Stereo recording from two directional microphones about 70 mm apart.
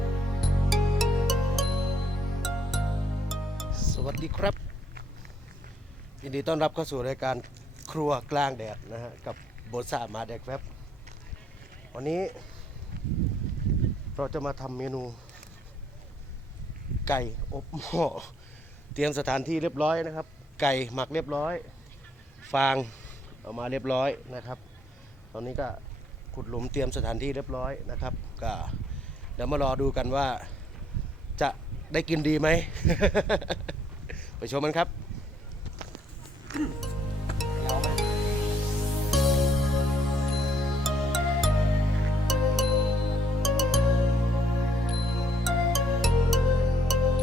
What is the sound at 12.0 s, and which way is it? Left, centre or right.
Speech, centre.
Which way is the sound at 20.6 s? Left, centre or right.
Left.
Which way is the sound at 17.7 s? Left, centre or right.
Left.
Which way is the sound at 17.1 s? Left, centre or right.
Left.